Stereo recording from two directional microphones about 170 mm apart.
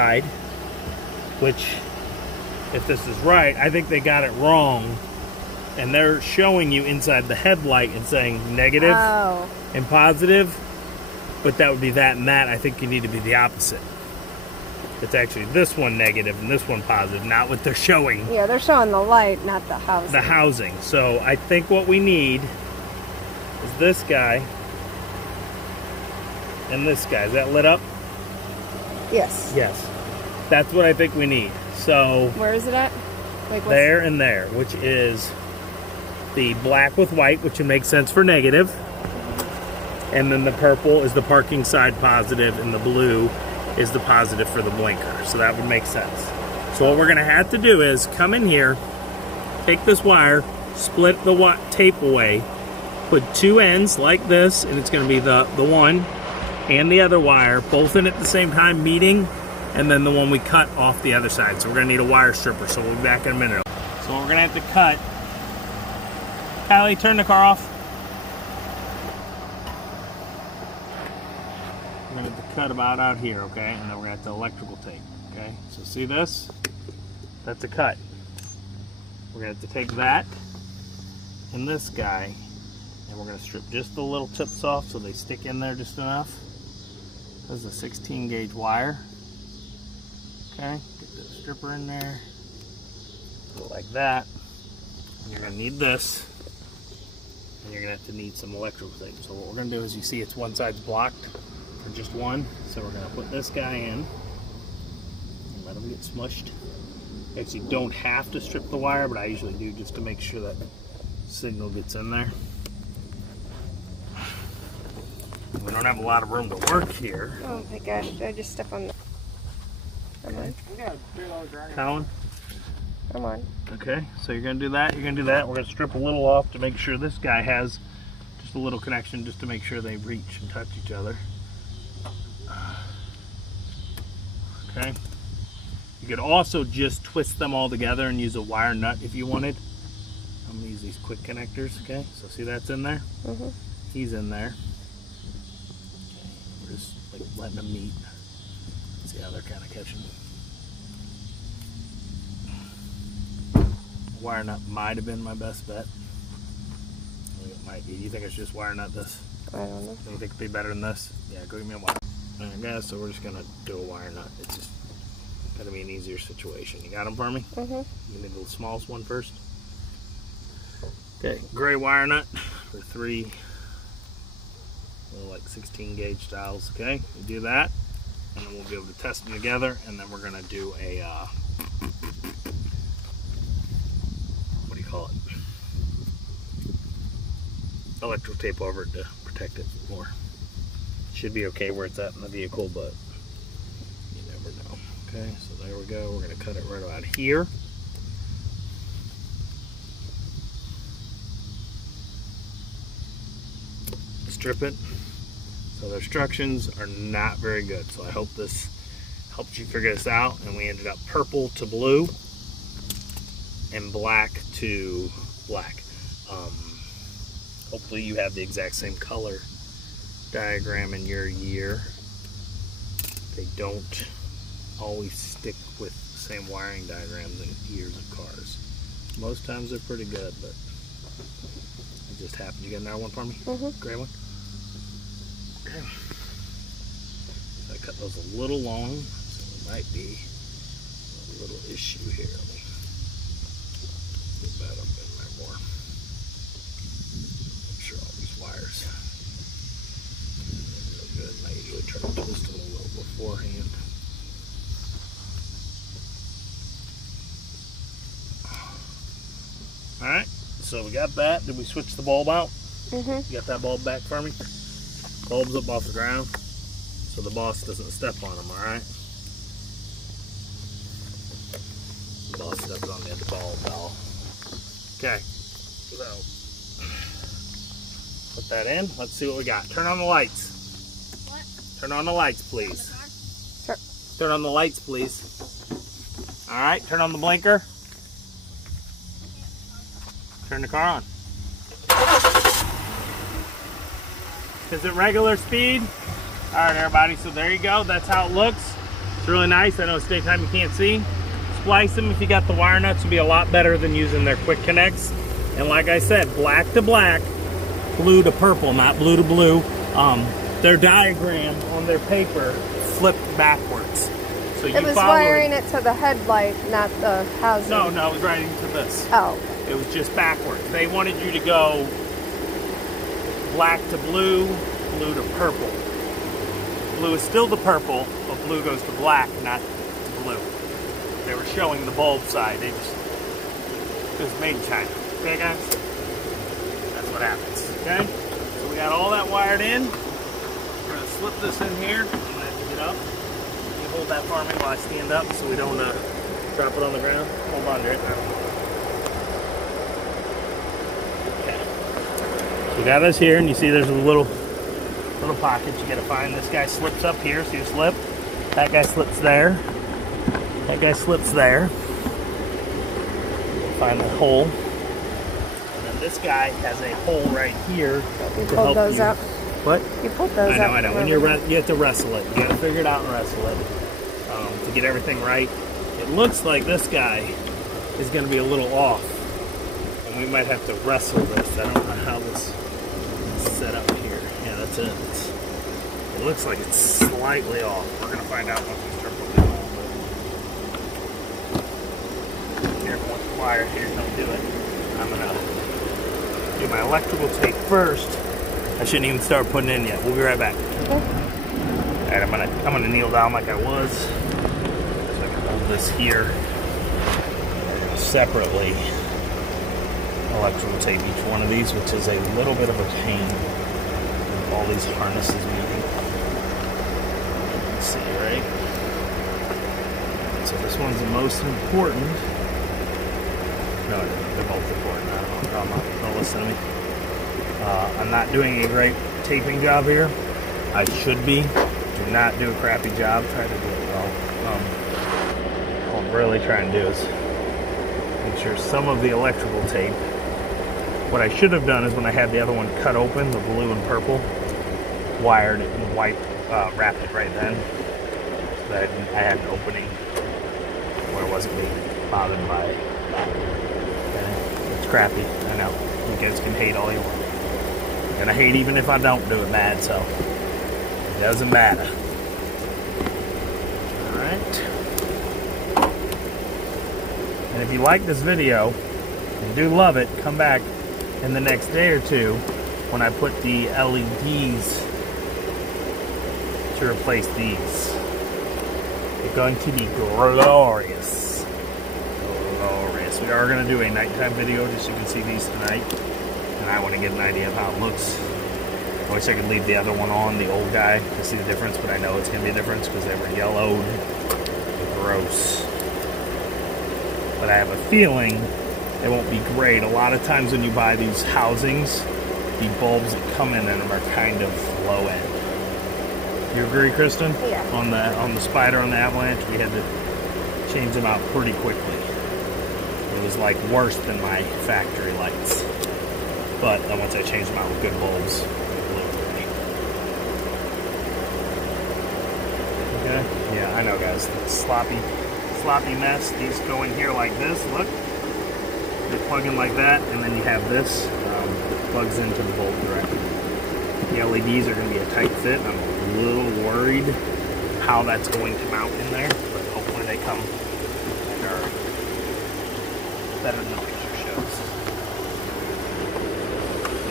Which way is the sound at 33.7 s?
70° left (ahead or behind).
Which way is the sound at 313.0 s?
20° right (ahead or behind).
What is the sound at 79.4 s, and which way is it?
Speech, 20° left (ahead or behind).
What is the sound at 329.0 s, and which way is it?
Speech, 5° right (ahead or behind).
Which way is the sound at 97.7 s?
50° left (ahead or behind).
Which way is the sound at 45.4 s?
90° left.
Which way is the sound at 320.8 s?
Centre (ahead or behind).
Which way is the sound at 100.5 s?
45° left (ahead or behind).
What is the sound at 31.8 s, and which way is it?
Speech, 55° left (ahead or behind).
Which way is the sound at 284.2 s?
25° left (ahead or behind).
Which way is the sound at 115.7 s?
40° left (ahead or behind).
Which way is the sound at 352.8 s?
10° right (ahead or behind).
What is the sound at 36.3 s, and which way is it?
Speech, 65° left (ahead or behind).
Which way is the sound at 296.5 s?
10° left (ahead or behind).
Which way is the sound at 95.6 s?
25° left (ahead or behind).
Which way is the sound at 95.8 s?
40° left (ahead or behind).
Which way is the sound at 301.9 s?
5° right (ahead or behind).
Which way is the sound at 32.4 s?
35° right (ahead or behind).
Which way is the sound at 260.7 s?
10° right (ahead or behind).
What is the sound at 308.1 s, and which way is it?
A man's voice, 30° right (ahead or behind).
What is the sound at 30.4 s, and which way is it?
Speech, 65° left (ahead or behind).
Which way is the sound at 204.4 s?
5° right (ahead or behind).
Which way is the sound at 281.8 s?
20° left (ahead or behind).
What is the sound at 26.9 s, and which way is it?
Speech, 60° left (ahead or behind).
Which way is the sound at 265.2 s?
10° right (ahead or behind).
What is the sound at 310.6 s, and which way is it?
Speech, 45° right (ahead or behind).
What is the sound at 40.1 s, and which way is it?
Speech, 90° left.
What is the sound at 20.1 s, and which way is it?
Speech, 85° left.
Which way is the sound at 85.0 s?
25° left (ahead or behind).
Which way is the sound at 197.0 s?
5° right (ahead or behind).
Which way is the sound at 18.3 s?
25° right (ahead or behind).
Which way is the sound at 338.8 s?
10° right (ahead or behind).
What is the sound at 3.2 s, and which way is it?
Speech, 55° left (ahead or behind).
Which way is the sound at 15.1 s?
60° left (ahead or behind).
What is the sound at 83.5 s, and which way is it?
Speech, 10° left (ahead or behind).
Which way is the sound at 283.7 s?
5° left (ahead or behind).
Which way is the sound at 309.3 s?
35° right (ahead or behind).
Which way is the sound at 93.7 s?
5° left (ahead or behind).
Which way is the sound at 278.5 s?
35° left (ahead or behind).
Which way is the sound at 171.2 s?
20° right (ahead or behind).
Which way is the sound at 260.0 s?
5° left (ahead or behind).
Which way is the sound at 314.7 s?
Centre (ahead or behind).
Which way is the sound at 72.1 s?
35° left (ahead or behind).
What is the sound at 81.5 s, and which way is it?
Speech, 30° left (ahead or behind).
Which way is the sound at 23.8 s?
60° left (ahead or behind).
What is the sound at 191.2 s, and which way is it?
Speech, 5° right (ahead or behind).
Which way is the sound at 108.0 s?
50° left (ahead or behind).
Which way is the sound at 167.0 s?
10° right (ahead or behind).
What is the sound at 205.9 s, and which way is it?
Speech, 5° right (ahead or behind).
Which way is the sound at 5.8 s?
55° left (ahead or behind).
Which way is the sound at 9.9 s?
65° left (ahead or behind).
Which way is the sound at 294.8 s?
10° right (ahead or behind).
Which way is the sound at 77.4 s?
25° left (ahead or behind).